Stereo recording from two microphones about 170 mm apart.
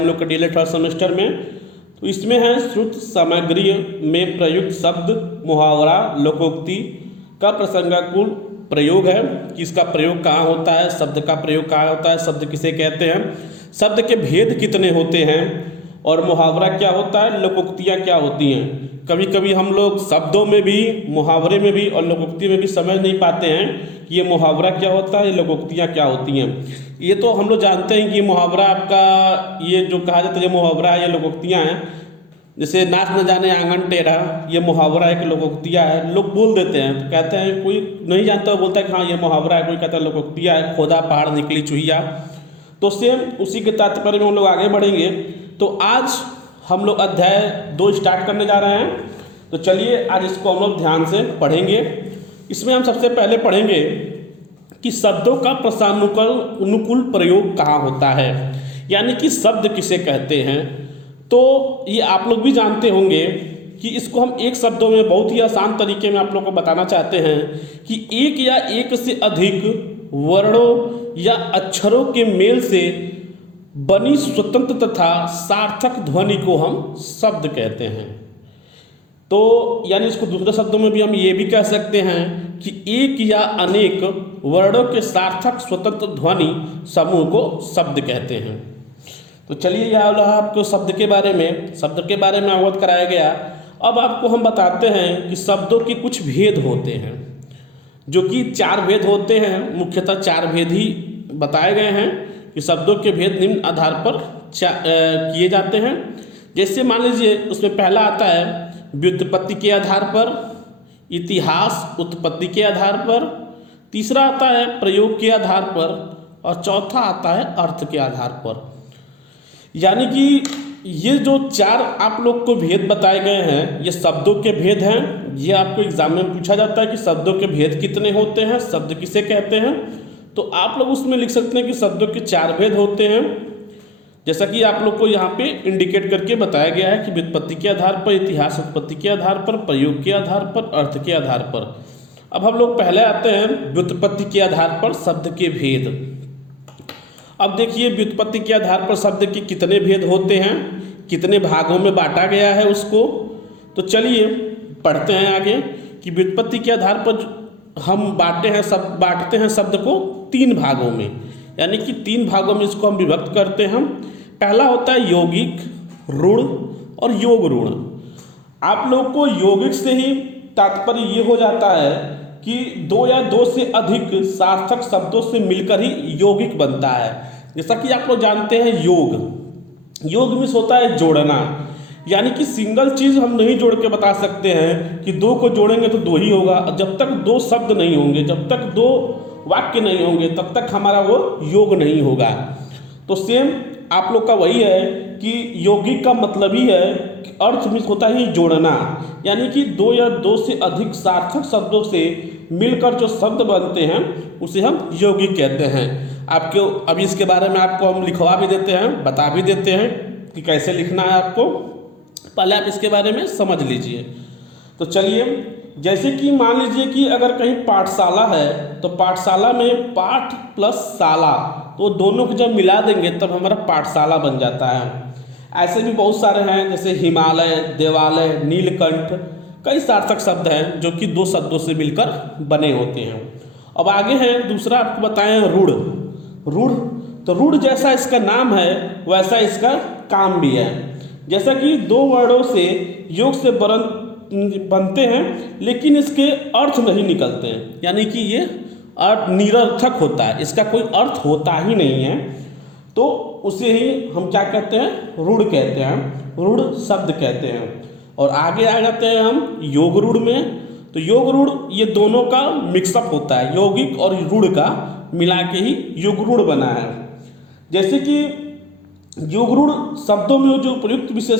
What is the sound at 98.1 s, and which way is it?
A man's voice, 35° left (ahead or behind).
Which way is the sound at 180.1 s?
30° left (ahead or behind).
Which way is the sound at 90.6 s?
35° left (ahead or behind).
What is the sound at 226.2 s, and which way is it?
Speech, 35° left (ahead or behind).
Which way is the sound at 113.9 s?
35° left (ahead or behind).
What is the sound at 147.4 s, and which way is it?
A man's voice, 40° left (ahead or behind).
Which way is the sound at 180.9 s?
35° left (ahead or behind).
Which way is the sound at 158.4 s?
40° left (ahead or behind).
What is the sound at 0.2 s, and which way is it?
A man's voice, 45° left (ahead or behind).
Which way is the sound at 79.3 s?
30° left (ahead or behind).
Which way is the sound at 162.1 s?
40° left (ahead or behind).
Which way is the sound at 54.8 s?
35° left (ahead or behind).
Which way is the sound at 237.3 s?
35° left (ahead or behind).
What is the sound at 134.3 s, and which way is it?
Speech, 40° left (ahead or behind).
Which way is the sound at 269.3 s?
35° left (ahead or behind).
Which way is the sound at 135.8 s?
40° left (ahead or behind).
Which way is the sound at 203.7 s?
35° left (ahead or behind).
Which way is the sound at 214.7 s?
30° left (ahead or behind).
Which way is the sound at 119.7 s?
40° left (ahead or behind).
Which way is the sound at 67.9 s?
35° left (ahead or behind).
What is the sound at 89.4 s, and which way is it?
A man's voice, 40° left (ahead or behind).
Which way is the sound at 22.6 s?
35° left (ahead or behind).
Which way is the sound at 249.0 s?
35° left (ahead or behind).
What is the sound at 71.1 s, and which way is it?
A man's voice, 35° left (ahead or behind).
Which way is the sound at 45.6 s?
40° left (ahead or behind).